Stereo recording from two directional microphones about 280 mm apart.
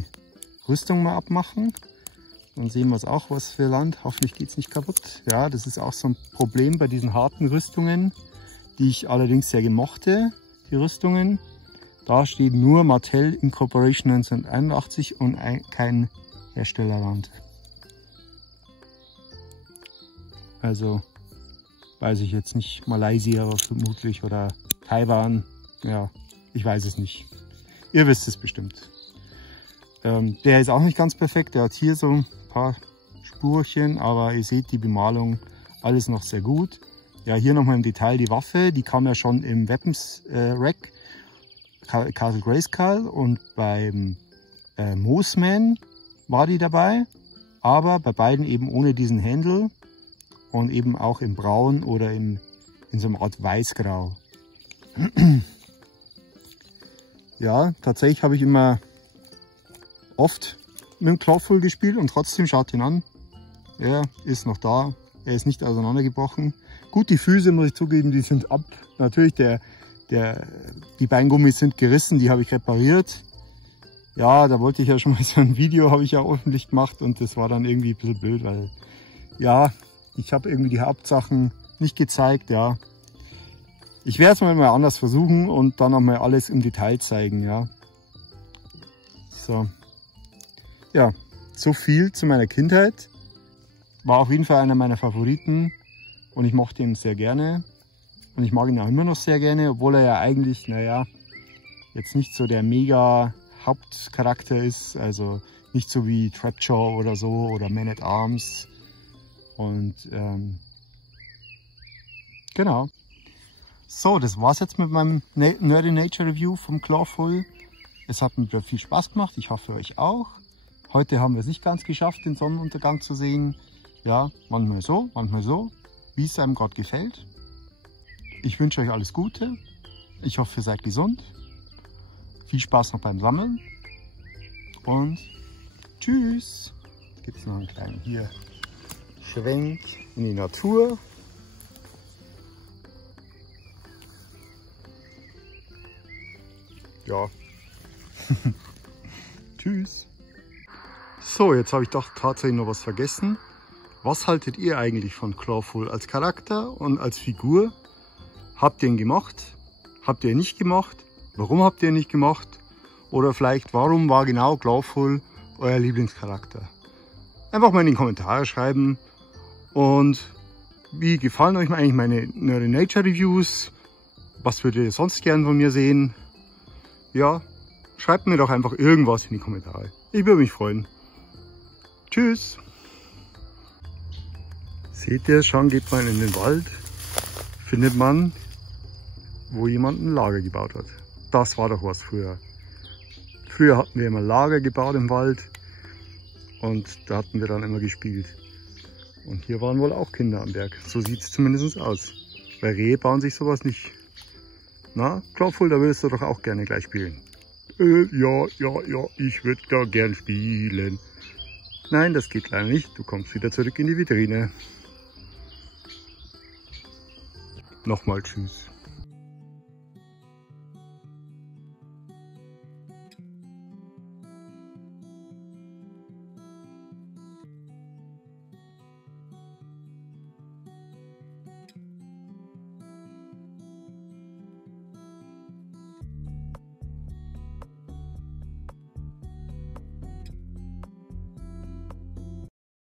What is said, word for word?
Rüstung mal abmachen. Dann sehen wir es auch, was für Land. Hoffentlich geht es nicht kaputt. Ja, das ist auch so ein Problem bei diesen harten Rüstungen, die ich allerdings sehr gemochte, die Rüstungen. Da steht nur Mattel Incorporation neunzehnhunderteinundachtzig und kein Herstellerland. Also weiß ich jetzt nicht, Malaysia vermutlich oder Taiwan. Ja, ich weiß es nicht. Ihr wisst es bestimmt. Ähm, der ist auch nicht ganz perfekt. Der hat hier so ein paar Spurchen, aber ihr seht die Bemalung, alles noch sehr gut. Ja, hier nochmal im Detail die Waffe. Die kam ja schon im Weapons äh, Rack Castle Grayskull und beim äh, Mossman war die dabei. Aber bei beiden eben ohne diesen Händel und eben auch im Braun oder im, in so einer Art Weißgrau. Ja, tatsächlich habe ich immer oft mit dem Clawful gespielt und trotzdem, schaut ihn an, er ist noch da, er ist nicht auseinandergebrochen. Gut, die Füße, muss ich zugeben, die sind ab. Natürlich, der, der, die Beingummis sind gerissen, die habe ich repariert. Ja, da wollte ich ja schon mal so ein Video, habe ich ja öffentlich gemacht und das war dann irgendwie ein bisschen blöd, weil ja, ich habe irgendwie die Hauptsachen nicht gezeigt, ja. Ich werde es mal, mal anders versuchen und dann nochmal alles im Detail zeigen, ja. So. Ja, so viel zu meiner Kindheit. War auf jeden Fall einer meiner Favoriten und ich mochte ihn sehr gerne. Und ich mag ihn auch immer noch sehr gerne, obwohl er ja eigentlich, naja, jetzt nicht so der mega Hauptcharakter ist. Also nicht so wie Trapjaw oder so oder Man at Arms. Und ähm, genau. So, das war's jetzt mit meinem Nerdy Nature Review vom Clawful. Es hat mir viel Spaß gemacht, ich hoffe euch auch. Heute haben wir es nicht ganz geschafft, den Sonnenuntergang zu sehen. Ja, manchmal so, manchmal so, wie es einem Gott gefällt. Ich wünsche euch alles Gute. Ich hoffe, ihr seid gesund. Viel Spaß noch beim Sammeln. Und tschüss. Jetzt gibt es noch einen kleinen hier Schwenk in die Natur. Ja. Tschüss. So, jetzt habe ich doch tatsächlich noch was vergessen. Was haltet ihr eigentlich von Clawful als Charakter und als Figur? Habt ihr ihn gemacht? Habt ihr ihn nicht gemacht? Warum habt ihr ihn nicht gemacht? Oder vielleicht, warum war genau Clawful euer Lieblingscharakter? Einfach mal in die Kommentare schreiben. Und wie gefallen euch eigentlich meine Nerdy Nature Reviews? Was würdet ihr sonst gern von mir sehen? Ja, schreibt mir doch einfach irgendwas in die Kommentare. Ich würde mich freuen. Tschüss. Seht ihr, schon geht man in den Wald, findet man, wo jemand ein Lager gebaut hat. Das war doch was früher. Früher hatten wir immer Lager gebaut im Wald und da hatten wir dann immer gespielt. Und hier waren wohl auch Kinder am Berg. So sieht es zumindest aus. Weil Rehe bauen sich sowas nicht. Na, Clawful, da würdest du doch auch gerne gleich spielen. Äh, ja, ja, ja, ich würde da gern spielen. Nein, das geht leider nicht. Du kommst wieder zurück in die Vitrine. Nochmal tschüss.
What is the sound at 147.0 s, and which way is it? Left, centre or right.
Music, centre.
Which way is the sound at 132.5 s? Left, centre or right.
Centre.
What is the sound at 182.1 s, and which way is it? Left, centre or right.
A man's voice, centre.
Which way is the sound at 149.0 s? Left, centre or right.
Centre.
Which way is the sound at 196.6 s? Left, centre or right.
Centre.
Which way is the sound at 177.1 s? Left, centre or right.
Centre.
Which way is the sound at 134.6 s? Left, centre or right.
Centre.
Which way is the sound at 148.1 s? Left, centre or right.
Centre.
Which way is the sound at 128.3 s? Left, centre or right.
Centre.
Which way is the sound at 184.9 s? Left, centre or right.
Centre.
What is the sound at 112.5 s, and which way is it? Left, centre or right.
Cricket, centre.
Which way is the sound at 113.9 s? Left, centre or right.
Centre.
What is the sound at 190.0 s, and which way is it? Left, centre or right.
Speech, centre.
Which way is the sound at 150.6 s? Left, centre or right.
Centre.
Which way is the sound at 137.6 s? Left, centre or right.
Centre.